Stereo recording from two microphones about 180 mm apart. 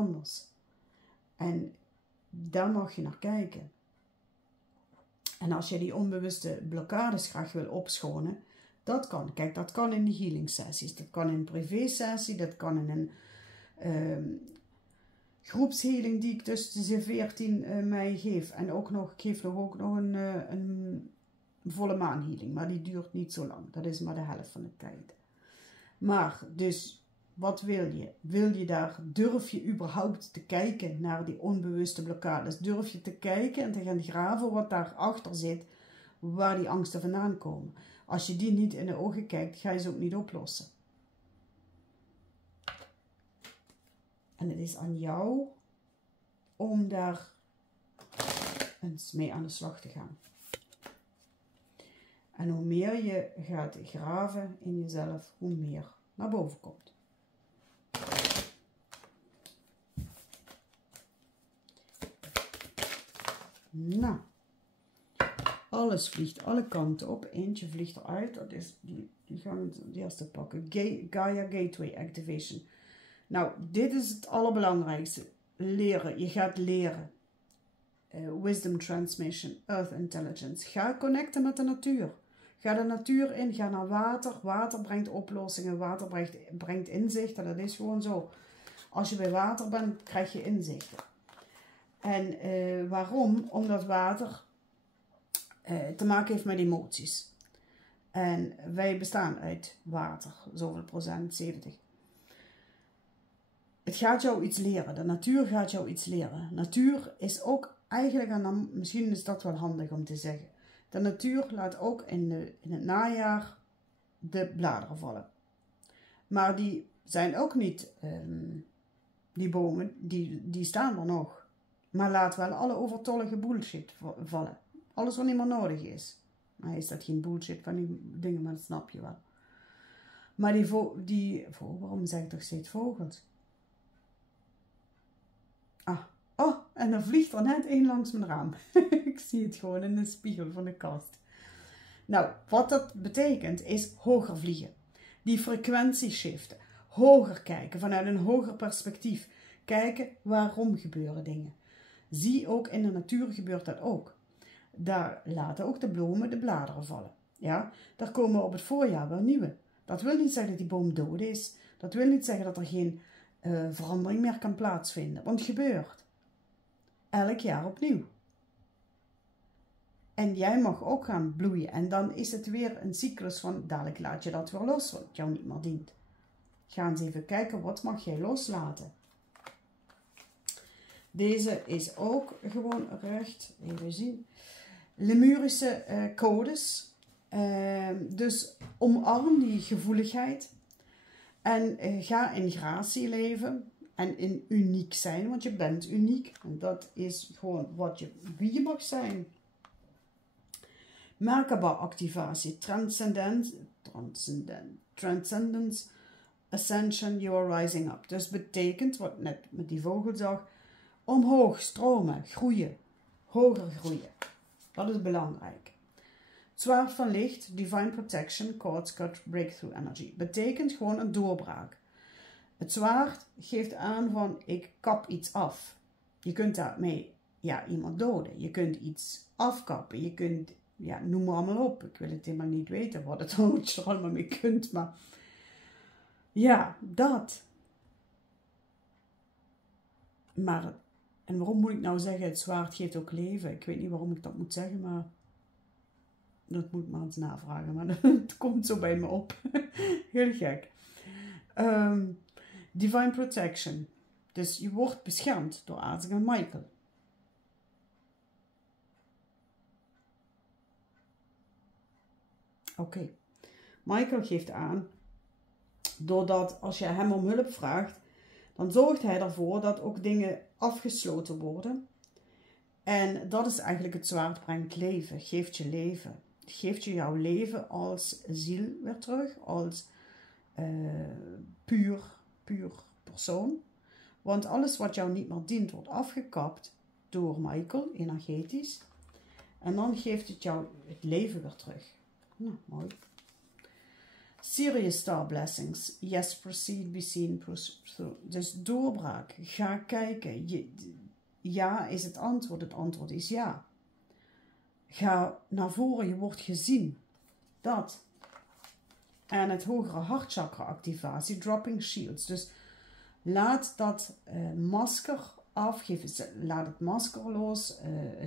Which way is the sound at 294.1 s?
25° left (ahead or behind).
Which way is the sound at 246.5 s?
25° left (ahead or behind).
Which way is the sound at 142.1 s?
25° left (ahead or behind).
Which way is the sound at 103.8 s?
25° left (ahead or behind).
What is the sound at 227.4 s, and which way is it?
Speech, 25° left (ahead or behind).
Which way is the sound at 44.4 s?
30° left (ahead or behind).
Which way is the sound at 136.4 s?
20° left (ahead or behind).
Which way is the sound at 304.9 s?
25° left (ahead or behind).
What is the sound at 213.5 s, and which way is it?
Speech, centre (ahead or behind).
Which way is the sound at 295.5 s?
25° left (ahead or behind).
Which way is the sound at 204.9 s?
25° left (ahead or behind).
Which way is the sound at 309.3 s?
25° left (ahead or behind).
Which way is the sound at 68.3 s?
35° left (ahead or behind).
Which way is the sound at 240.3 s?
30° left (ahead or behind).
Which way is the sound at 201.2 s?
25° left (ahead or behind).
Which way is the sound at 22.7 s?
25° left (ahead or behind).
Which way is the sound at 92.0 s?
25° left (ahead or behind).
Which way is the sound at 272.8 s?
25° left (ahead or behind).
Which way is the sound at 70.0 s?
30° left (ahead or behind).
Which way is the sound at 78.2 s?
25° left (ahead or behind).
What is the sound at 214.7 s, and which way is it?
Speech, 25° left (ahead or behind).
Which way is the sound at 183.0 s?
30° left (ahead or behind).